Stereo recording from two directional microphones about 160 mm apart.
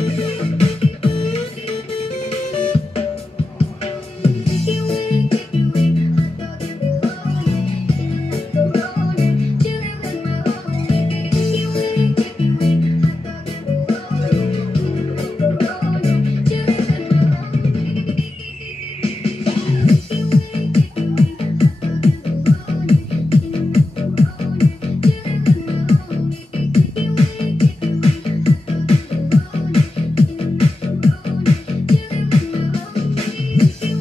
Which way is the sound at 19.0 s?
35° left (ahead or behind).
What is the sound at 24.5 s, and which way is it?
Music, 40° left (ahead or behind).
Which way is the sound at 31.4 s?
40° left (ahead or behind).